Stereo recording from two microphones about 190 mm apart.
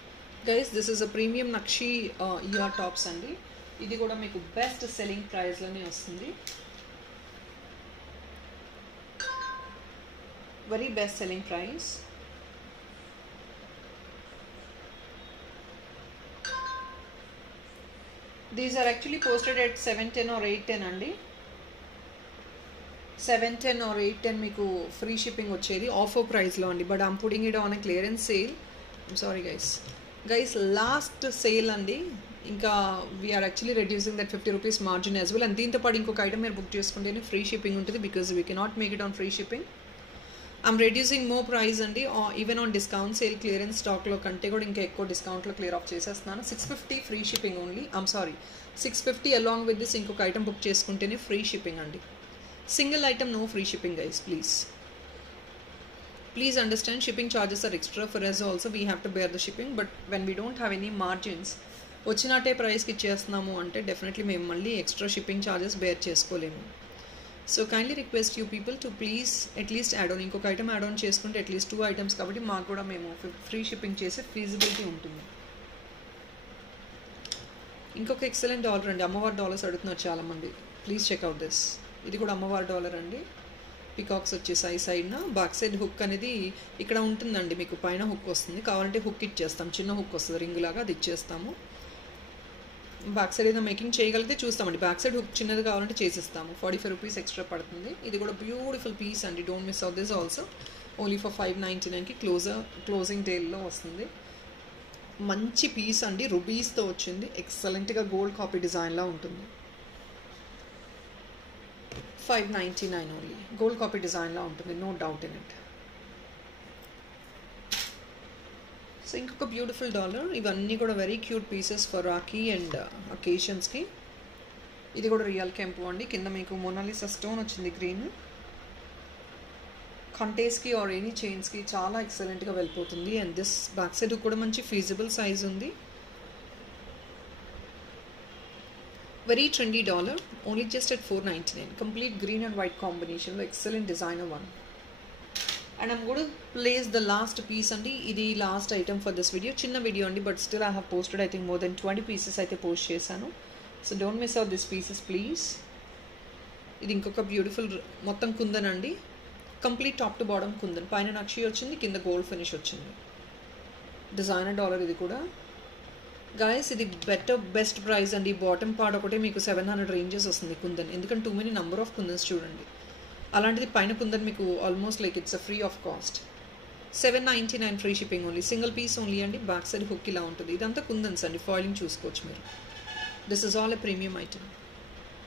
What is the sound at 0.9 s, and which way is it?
Speech, 45° left (ahead or behind).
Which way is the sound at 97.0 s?
10° left (ahead or behind).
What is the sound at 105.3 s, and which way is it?
Speech, 35° left (ahead or behind).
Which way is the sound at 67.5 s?
40° left (ahead or behind).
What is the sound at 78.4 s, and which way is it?
Speech, 40° left (ahead or behind).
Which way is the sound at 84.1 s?
40° left (ahead or behind).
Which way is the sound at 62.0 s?
25° left (ahead or behind).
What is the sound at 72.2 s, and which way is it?
Speech, 10° left (ahead or behind).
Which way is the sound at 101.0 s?
30° left (ahead or behind).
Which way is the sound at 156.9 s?
50° left (ahead or behind).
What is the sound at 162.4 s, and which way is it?
A woman's voice, 35° left (ahead or behind).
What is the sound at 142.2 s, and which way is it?
Speech, 15° left (ahead or behind).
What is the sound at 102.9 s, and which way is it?
Speech, 20° left (ahead or behind).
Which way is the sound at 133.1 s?
40° left (ahead or behind).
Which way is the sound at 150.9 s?
Centre (ahead or behind).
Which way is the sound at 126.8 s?
10° right (ahead or behind).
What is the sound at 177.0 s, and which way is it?
A woman's voice, 40° left (ahead or behind).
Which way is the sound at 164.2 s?
25° left (ahead or behind).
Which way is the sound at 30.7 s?
20° left (ahead or behind).